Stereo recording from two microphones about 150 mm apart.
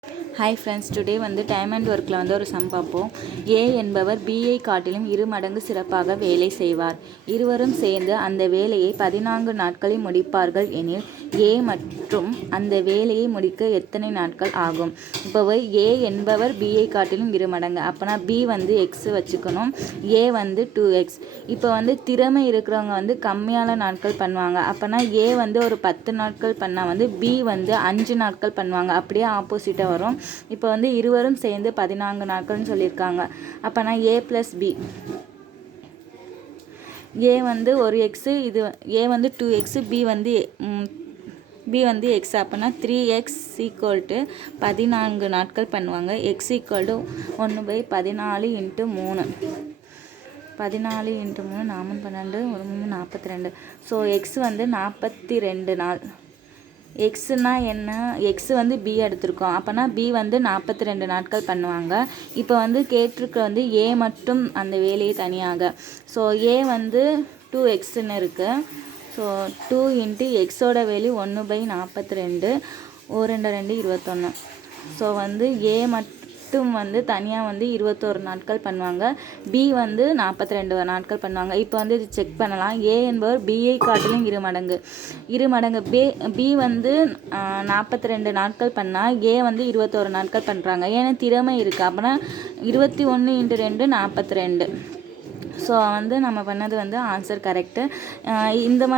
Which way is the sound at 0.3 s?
30° right (ahead or behind).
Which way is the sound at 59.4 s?
20° right (ahead or behind).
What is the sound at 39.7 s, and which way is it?
Speech, 45° right (ahead or behind).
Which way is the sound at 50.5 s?
15° right (ahead or behind).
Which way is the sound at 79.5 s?
25° right (ahead or behind).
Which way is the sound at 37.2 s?
20° right (ahead or behind).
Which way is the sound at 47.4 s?
20° right (ahead or behind).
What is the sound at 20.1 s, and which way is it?
A woman's voice, 25° right (ahead or behind).